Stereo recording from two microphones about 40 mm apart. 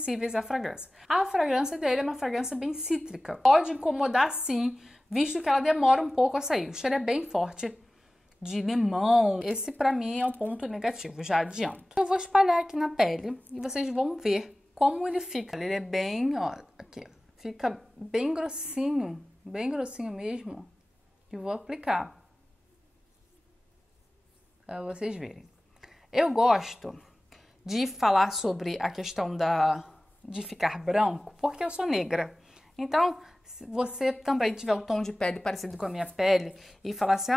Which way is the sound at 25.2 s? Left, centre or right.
Centre.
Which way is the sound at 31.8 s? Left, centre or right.
Centre.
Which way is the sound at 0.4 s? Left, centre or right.
Centre.